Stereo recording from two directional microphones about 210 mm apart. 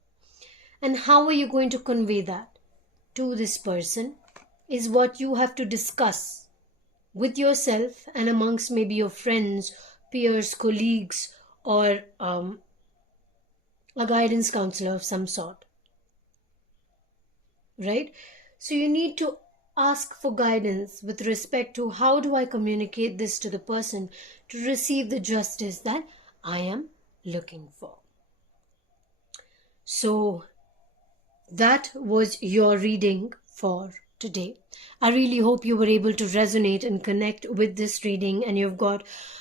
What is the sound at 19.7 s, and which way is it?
Speech, 35° right (ahead or behind).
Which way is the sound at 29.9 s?
30° right (ahead or behind).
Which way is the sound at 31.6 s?
40° right (ahead or behind).